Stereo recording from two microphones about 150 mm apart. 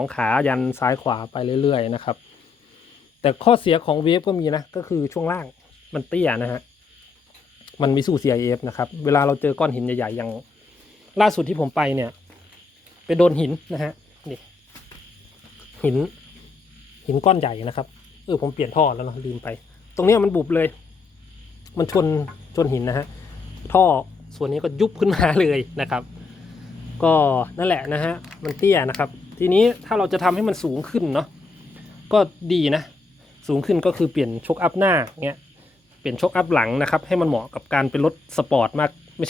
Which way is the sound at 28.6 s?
15° left (ahead or behind).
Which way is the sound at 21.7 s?
25° left (ahead or behind).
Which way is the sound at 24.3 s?
Centre (ahead or behind).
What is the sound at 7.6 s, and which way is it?
Speech, 30° left (ahead or behind).